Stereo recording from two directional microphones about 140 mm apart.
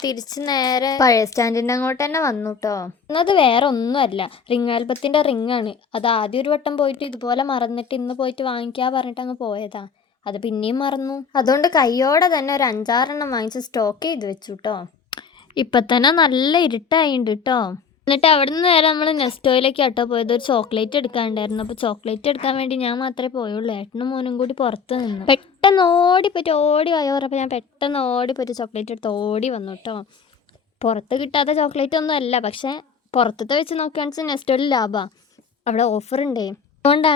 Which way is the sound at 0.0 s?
30° left (ahead or behind).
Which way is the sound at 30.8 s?
45° left (ahead or behind).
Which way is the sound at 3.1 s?
35° left (ahead or behind).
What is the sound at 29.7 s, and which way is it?
Speech, 35° left (ahead or behind).